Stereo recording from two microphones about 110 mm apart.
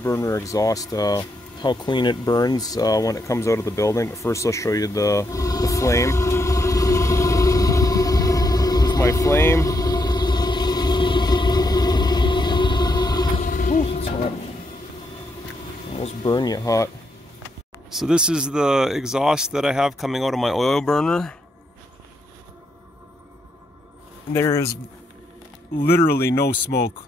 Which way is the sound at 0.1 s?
30° left (ahead or behind).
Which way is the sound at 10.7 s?
45° left (ahead or behind).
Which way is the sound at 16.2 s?
40° left (ahead or behind).